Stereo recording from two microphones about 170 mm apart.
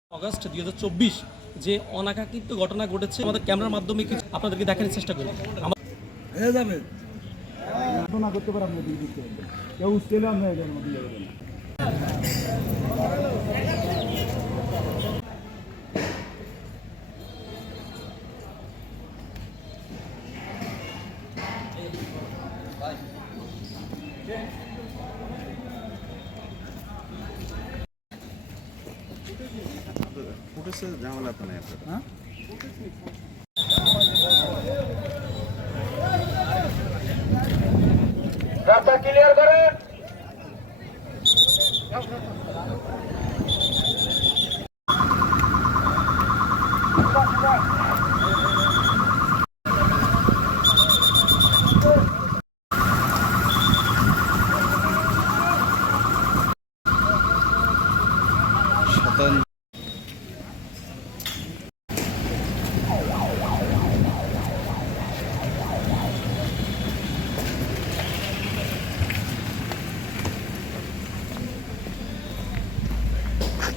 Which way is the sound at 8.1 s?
35° left (ahead or behind).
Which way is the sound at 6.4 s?
65° right (ahead or behind).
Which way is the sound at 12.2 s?
55° right (ahead or behind).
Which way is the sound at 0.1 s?
Centre (ahead or behind).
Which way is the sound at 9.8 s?
40° left (ahead or behind).